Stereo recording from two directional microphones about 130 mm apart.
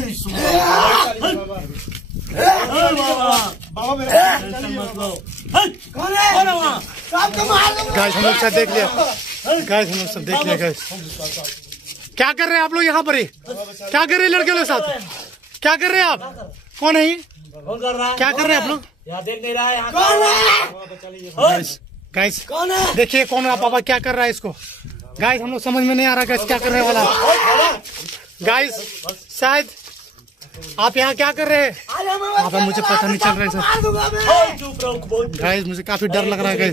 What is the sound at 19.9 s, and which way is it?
Speech, 50° left (ahead or behind).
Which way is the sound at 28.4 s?
5° right (ahead or behind).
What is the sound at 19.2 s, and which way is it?
A man's voice, 90° left.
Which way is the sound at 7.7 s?
Centre (ahead or behind).